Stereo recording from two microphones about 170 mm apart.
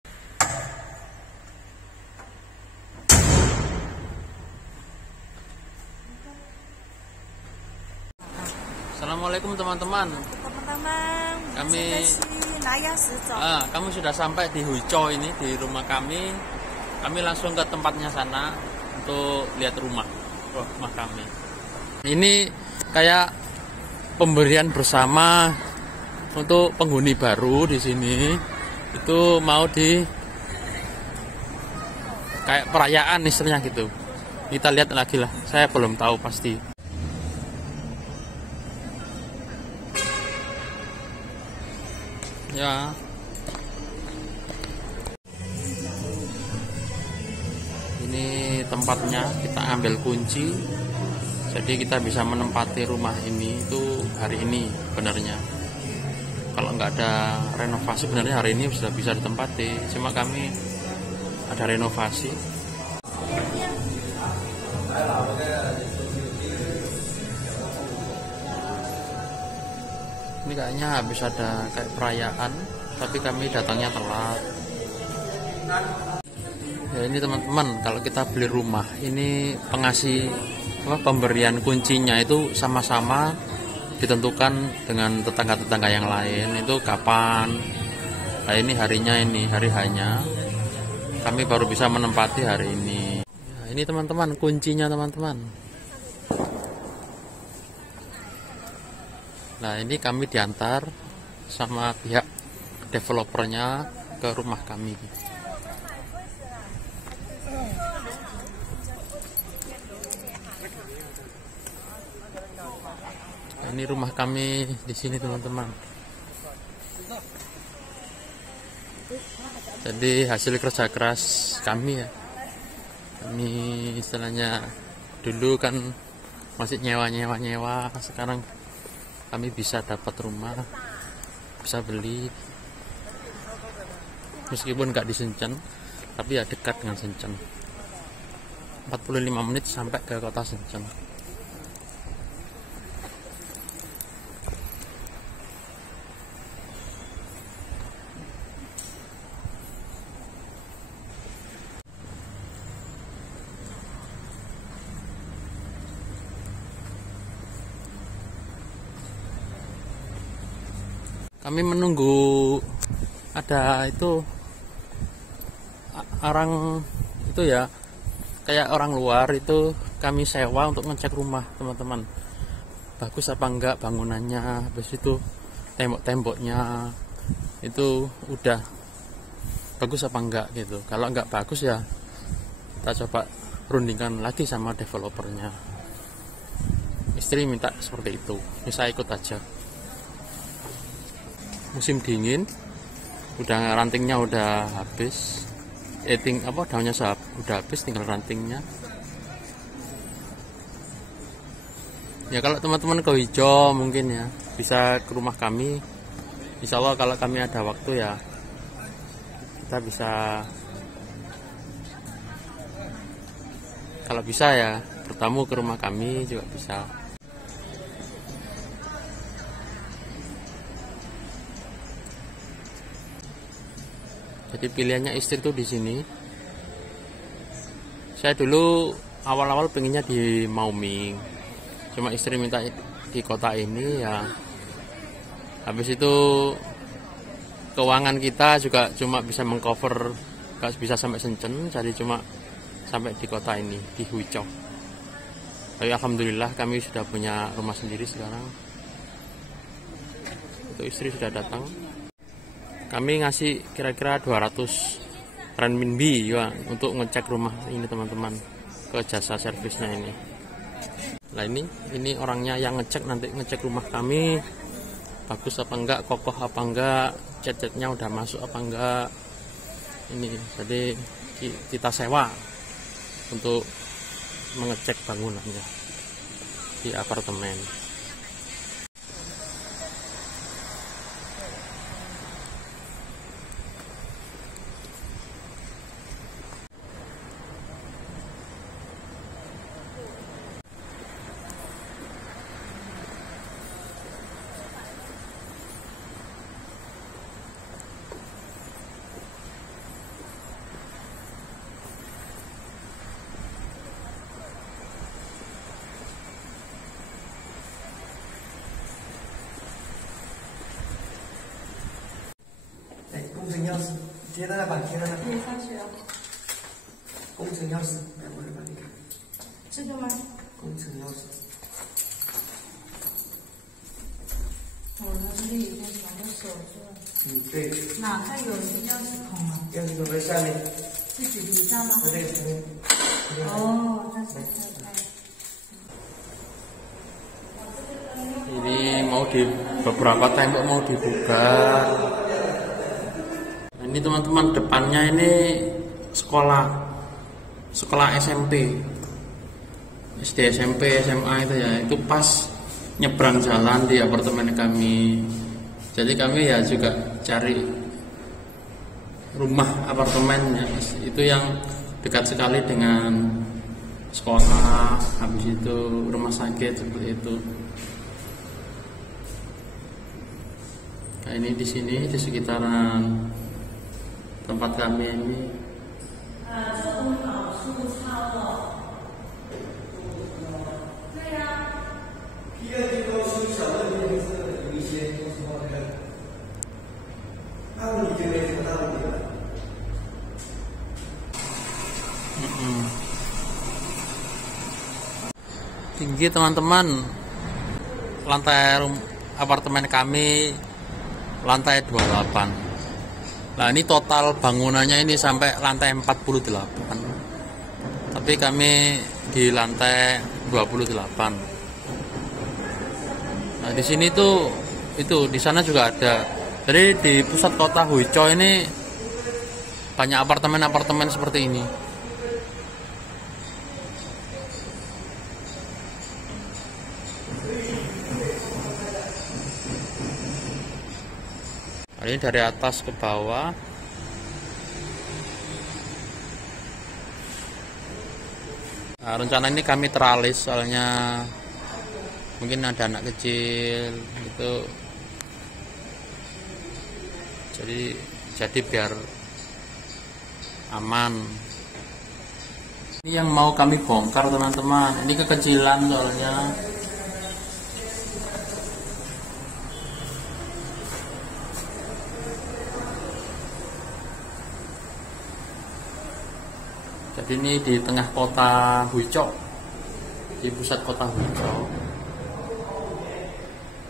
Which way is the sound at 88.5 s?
10° left (ahead or behind).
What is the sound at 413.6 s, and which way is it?
Speech, centre (ahead or behind).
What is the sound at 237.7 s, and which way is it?
A man's voice, 5° left (ahead or behind).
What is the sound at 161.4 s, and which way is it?
Speech, 5° left (ahead or behind).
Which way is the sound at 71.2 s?
5° left (ahead or behind).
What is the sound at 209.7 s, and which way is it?
Speech, 15° left (ahead or behind).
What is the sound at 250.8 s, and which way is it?
A man's voice, 5° left (ahead or behind).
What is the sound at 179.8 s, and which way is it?
Speech, centre (ahead or behind).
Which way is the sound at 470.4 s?
15° left (ahead or behind).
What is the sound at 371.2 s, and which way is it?
A man's voice, centre (ahead or behind).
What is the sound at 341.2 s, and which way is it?
Mantra, 15° left (ahead or behind).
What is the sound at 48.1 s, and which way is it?
Speech, centre (ahead or behind).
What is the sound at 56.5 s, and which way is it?
Speech, centre (ahead or behind).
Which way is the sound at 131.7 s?
Centre (ahead or behind).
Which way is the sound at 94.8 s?
5° left (ahead or behind).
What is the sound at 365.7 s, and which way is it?
A man's voice, 10° left (ahead or behind).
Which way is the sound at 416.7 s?
10° left (ahead or behind).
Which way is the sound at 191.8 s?
Centre (ahead or behind).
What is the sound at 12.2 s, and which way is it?
Speech, 20° left (ahead or behind).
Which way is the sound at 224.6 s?
5° left (ahead or behind).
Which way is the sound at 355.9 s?
5° left (ahead or behind).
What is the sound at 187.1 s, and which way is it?
Speech, centre (ahead or behind).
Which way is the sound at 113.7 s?
Centre (ahead or behind).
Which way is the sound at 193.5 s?
Centre (ahead or behind).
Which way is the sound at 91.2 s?
5° left (ahead or behind).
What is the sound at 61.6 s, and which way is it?
Speech, centre (ahead or behind).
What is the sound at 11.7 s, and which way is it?
Speech, centre (ahead or behind).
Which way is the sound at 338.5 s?
10° left (ahead or behind).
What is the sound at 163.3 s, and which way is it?
Speech, 15° left (ahead or behind).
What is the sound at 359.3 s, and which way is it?
A man's voice, 5° left (ahead or behind).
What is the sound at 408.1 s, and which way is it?
A man's voice, 10° left (ahead or behind).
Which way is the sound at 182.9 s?
5° left (ahead or behind).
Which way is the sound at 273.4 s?
5° left (ahead or behind).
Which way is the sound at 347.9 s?
5° left (ahead or behind).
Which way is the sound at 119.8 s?
5° left (ahead or behind).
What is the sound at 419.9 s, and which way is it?
Speech, 5° left (ahead or behind).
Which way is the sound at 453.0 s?
15° left (ahead or behind).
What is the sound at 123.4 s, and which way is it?
A man's voice, centre (ahead or behind).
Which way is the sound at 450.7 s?
5° left (ahead or behind).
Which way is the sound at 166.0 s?
5° left (ahead or behind).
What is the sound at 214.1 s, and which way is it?
A man's voice, 5° left (ahead or behind).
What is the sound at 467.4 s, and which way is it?
A man's voice, 5° left (ahead or behind).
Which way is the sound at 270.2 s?
10° left (ahead or behind).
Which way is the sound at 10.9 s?
10° left (ahead or behind).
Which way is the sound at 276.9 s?
10° left (ahead or behind).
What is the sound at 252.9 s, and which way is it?
A man's voice, 5° left (ahead or behind).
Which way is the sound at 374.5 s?
10° left (ahead or behind).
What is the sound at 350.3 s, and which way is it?
A man's voice, 5° left (ahead or behind).